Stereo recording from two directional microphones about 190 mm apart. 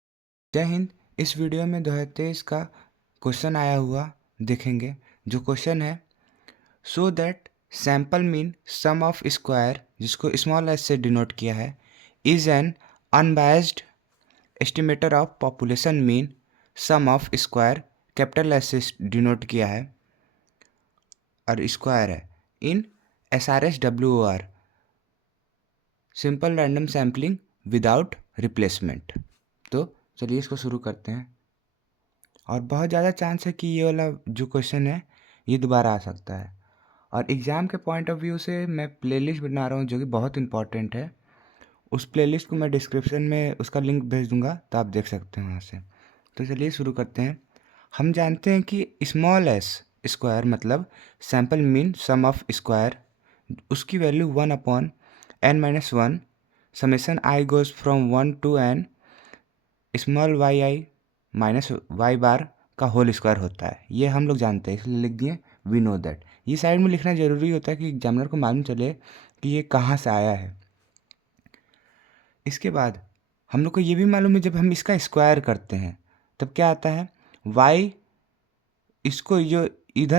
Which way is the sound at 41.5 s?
40° right (ahead or behind).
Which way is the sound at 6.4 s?
50° right (ahead or behind).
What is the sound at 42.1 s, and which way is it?
Speech, 30° right (ahead or behind).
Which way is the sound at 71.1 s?
45° right (ahead or behind).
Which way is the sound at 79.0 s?
35° right (ahead or behind).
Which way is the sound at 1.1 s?
30° right (ahead or behind).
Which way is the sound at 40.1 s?
5° right (ahead or behind).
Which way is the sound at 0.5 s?
15° right (ahead or behind).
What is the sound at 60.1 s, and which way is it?
Speech, 45° right (ahead or behind).